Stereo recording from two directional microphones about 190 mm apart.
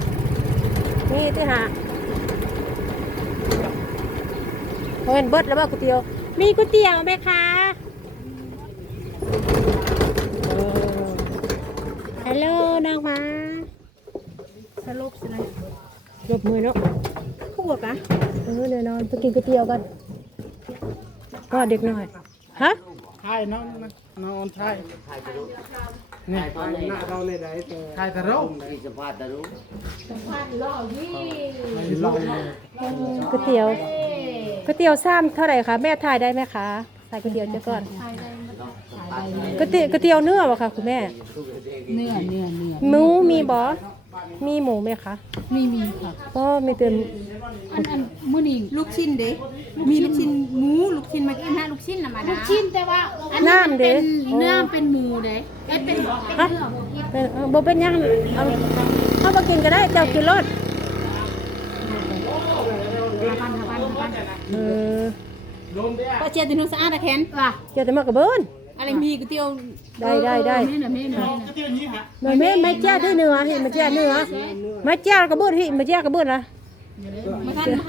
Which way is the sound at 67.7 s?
10° right (ahead or behind).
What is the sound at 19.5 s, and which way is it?
Speech, 20° right (ahead or behind).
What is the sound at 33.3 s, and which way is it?
Speech, 10° right (ahead or behind).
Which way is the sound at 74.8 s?
5° left (ahead or behind).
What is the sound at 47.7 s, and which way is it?
Speech, 60° left (ahead or behind).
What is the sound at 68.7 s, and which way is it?
A woman's voice, 35° right (ahead or behind).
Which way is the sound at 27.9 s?
70° left (ahead or behind).